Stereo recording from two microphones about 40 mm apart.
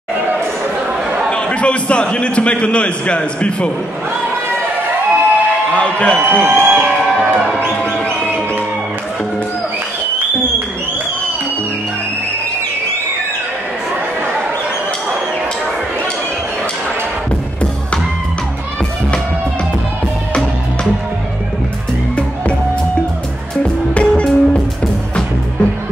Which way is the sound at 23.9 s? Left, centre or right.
Left.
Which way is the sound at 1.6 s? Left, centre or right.
Left.